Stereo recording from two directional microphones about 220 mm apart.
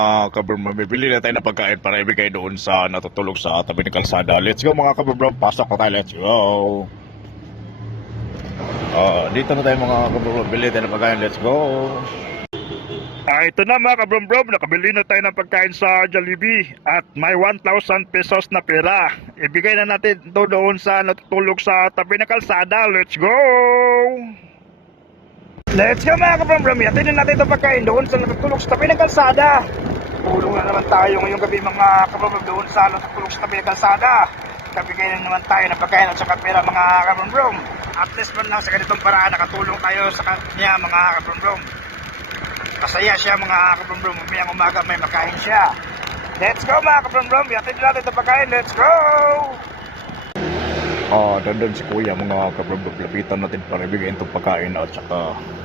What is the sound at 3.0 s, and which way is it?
Speech, 20° left (ahead or behind).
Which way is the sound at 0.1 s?
30° right (ahead or behind).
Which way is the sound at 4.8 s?
40° left (ahead or behind).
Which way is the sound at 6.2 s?
25° left (ahead or behind).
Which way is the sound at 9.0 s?
40° left (ahead or behind).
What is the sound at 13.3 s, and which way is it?
Speech, 45° right (ahead or behind).